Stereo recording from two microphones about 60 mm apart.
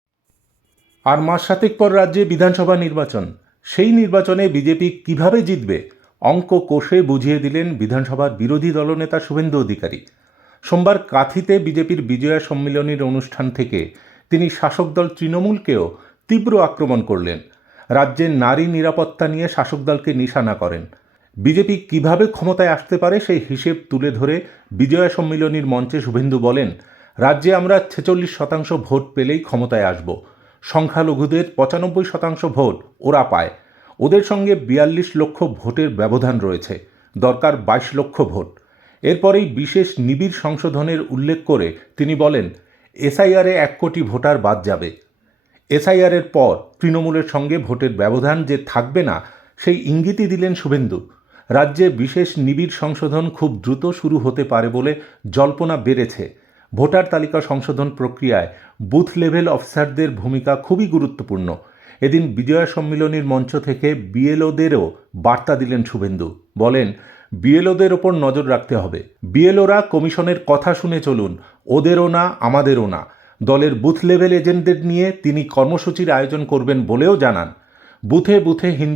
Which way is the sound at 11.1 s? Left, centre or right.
Right.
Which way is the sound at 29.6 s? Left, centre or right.
Right.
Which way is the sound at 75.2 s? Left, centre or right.
Right.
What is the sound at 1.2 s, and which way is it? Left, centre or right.
Speech, right.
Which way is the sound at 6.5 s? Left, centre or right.
Right.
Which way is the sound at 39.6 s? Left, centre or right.
Right.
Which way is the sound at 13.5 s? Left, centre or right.
Right.